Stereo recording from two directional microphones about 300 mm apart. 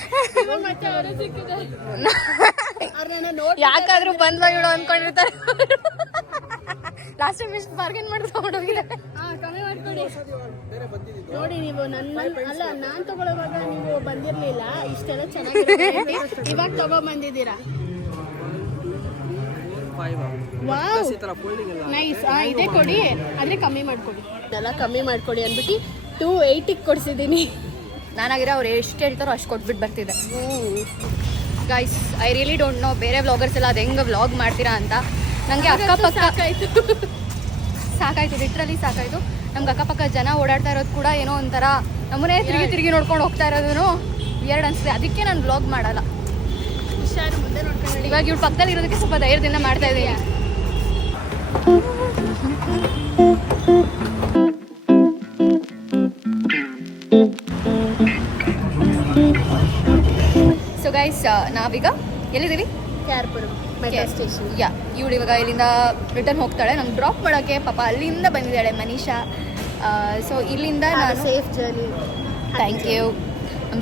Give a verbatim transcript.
ಯಾಕಾದ್ರೂ ಬಂದ್ ಬಿಡು ಅನ್ಕೊಂಡಿರ್ತಾರೆ. ಲಾಸ್ಟ್ ಟೈಮ್ ಇಷ್ಟು ಬಾರ್ಗೇನ್ ಮಾಡಿ ತಗೊಂಡೋಗಿದ್ದಾರೆ. ಕಮ್ಮಿ ಮಾಡ್ಕೊಡಿ ನೋಡಿ. ನೀವು ನನ್ನ ಅಲ್ಲ ನಾನ್ ತಗೊಳ್ಳುವಾಗ ನೀವು ಬಂದಿರ್ಲಿಲ್ಲ, ಇಷ್ಟೆಲ್ಲ ಚೆನ್ನಾಗಿ ಇವಾಗ ತಗೊಂಡ್ ಬಂದಿದ್ದೀರಾ. ನೈಸ್. ಇದೇ ಕೊಡಿ, ಆದ್ರೆ ಕಮ್ಮಿ ಮಾಡ್ಕೊಡಿ. ಎಲ್ಲ ಕಮ್ಮಿ ಮಾಡ್ಕೊಡಿ ಅಂದ್ಬಿಟ್ಟು ಟೂ ಏಯ್ಟಿಗೆ ಕೊಡ್ಸಿದ್ದೀನಿ. ನಾನಾಗಿರೋ ಅವ್ರು ಎಷ್ಟು ಹೇಳ್ತಾರೋ ಅಷ್ಟು ಕೊಟ್ಬಿಟ್ಟು ಬರ್ತಿದ್ದೆ. Guys, I really don't know ಬೇರೆ ವ್ಲಾಗರ್ಸ್ ಎಲ್ಲ ಅದು ಹೆಂಗೆ ವ್ಲಾಗ್ ಮಾಡ್ತೀರಾ ಅಂತ. ನನಗೆ ಅಕ್ಕಪಕ್ಕ ಸಾಕಾಯ್ತು ಸಾಕಾಯ್ತು ಲಿಟ್ರಲಿ ಸಾಕಾಯ್ತು. ನಮ್ಗೆ ಅಕ್ಕಪಕ್ಕ ಜನ ಓಡಾಡ್ತಾ ಇರೋದು ಕೂಡ ಏನೋ ಒಂಥರ ನಮ್ಮನ್ನೇ ತಿರುಗಿ ತಿರುಗಿ ನೋಡ್ಕೊಂಡು ಹೋಗ್ತಾ ಇರೋದು ಎರಡು ಅನಿಸುತ್ತೆ. ಅದಕ್ಕೆ ನಾನು ವ್ಲಾಗ್ ಮಾಡಲ್ಲ. ಹುಷಾರು, ಮುಂದೆ ನೋಡ್ಕೊಂಡು. ಇವಾಗ ಇವ್ಳು ಪಕ್ಕದಲ್ಲಿ ಇರೋದಕ್ಕೆ ಸ್ವಲ್ಪ ಧೈರ್ಯದಿಂದ ಮಾಡ್ತಾ ಇದ್ದೀನಿ. ಸೊ ಗೈಸ್, ನಾವೀಗ ಎಲ್ಲಿದ್ದೀವಿ? K R Puram metro station. ಯಾ, ಇವಳು ಇವಾಗ ಇಲ್ಲಿಂದ ರಿಟರ್ನ್ ಹೋಗ್ತಾಳೆ. ನಂಗೆ ಡ್ರಾಪ್ ಮಾಡೋಕ್ಕೆ ಪಾಪ ಅಲ್ಲಿಂದ ಬಂದಿದ್ದಾಳೆ ಮನೀಷಾ. ಸೊ ಇಲ್ಲಿಂದ ನಾನು ಸೇಫ್ ಜರ್ನಿ. Thank you.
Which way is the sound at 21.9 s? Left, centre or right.
Left.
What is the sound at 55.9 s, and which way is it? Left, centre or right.
Music, centre.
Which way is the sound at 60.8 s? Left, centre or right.
Centre.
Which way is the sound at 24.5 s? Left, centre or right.
Centre.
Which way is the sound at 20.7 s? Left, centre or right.
Centre.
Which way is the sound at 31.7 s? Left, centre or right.
Centre.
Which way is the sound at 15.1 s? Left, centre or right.
Centre.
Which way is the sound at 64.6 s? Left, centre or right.
Centre.